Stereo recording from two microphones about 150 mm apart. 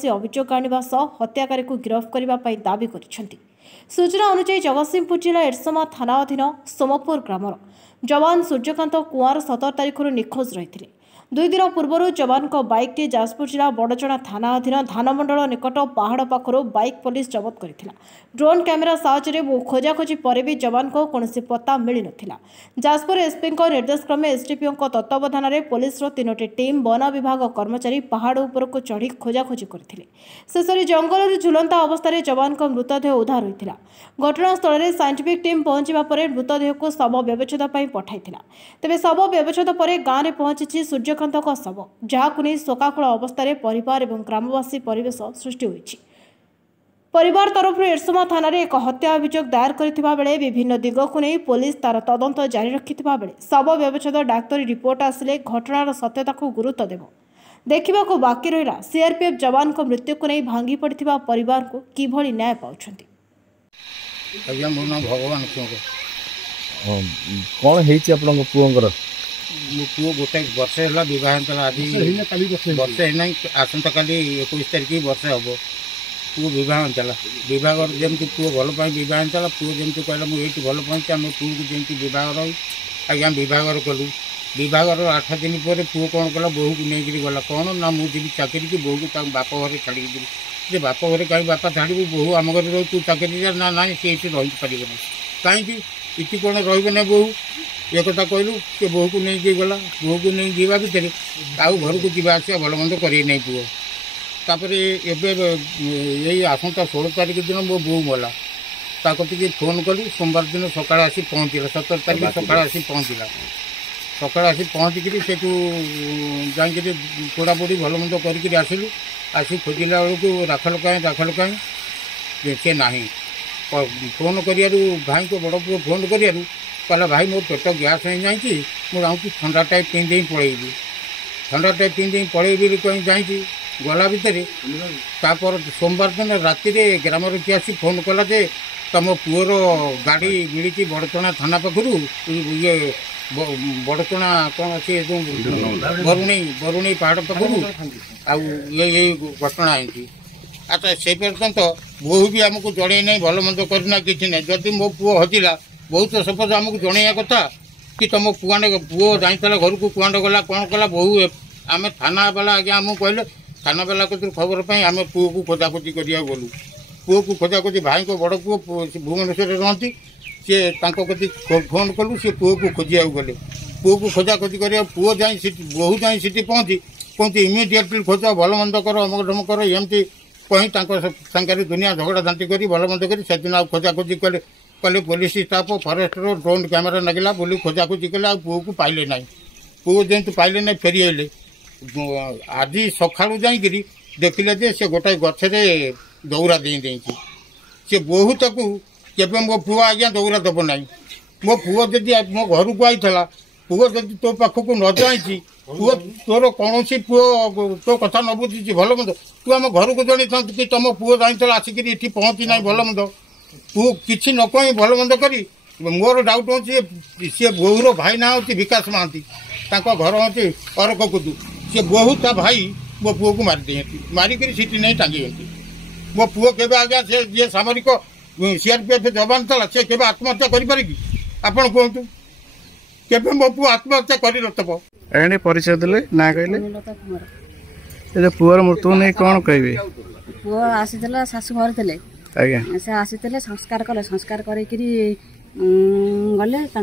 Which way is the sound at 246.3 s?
15° left (ahead or behind).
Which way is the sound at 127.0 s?
30° left (ahead or behind).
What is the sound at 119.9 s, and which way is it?
Speech, 25° left (ahead or behind).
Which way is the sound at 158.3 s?
25° left (ahead or behind).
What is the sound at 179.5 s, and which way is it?
Speech, 20° left (ahead or behind).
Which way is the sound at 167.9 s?
15° left (ahead or behind).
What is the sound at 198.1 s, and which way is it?
Speech, 45° left (ahead or behind).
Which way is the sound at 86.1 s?
20° left (ahead or behind).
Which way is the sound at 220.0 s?
25° left (ahead or behind).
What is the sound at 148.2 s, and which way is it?
A man's voice, 35° left (ahead or behind).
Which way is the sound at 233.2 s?
10° left (ahead or behind).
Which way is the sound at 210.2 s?
35° left (ahead or behind).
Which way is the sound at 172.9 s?
10° left (ahead or behind).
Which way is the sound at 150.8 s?
Centre (ahead or behind).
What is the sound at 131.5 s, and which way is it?
Speech, 35° left (ahead or behind).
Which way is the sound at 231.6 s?
40° left (ahead or behind).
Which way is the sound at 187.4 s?
45° left (ahead or behind).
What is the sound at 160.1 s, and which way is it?
A man's voice, 35° left (ahead or behind).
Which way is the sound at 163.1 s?
25° left (ahead or behind).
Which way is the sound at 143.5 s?
25° left (ahead or behind).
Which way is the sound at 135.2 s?
30° left (ahead or behind).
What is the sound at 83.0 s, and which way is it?
Speech, 35° left (ahead or behind).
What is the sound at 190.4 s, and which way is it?
Speech, 45° left (ahead or behind).